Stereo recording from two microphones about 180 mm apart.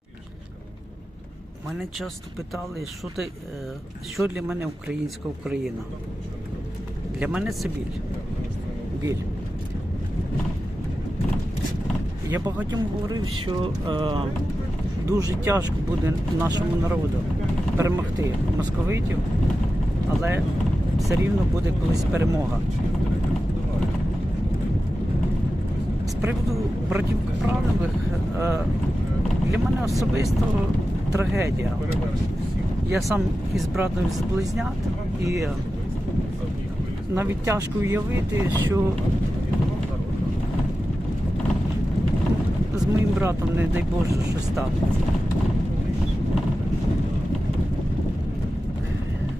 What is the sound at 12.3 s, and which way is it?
Speech, 10° right (ahead or behind).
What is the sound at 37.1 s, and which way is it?
Speech, 15° right (ahead or behind).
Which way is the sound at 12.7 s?
20° right (ahead or behind).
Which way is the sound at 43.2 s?
10° right (ahead or behind).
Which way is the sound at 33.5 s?
5° right (ahead or behind).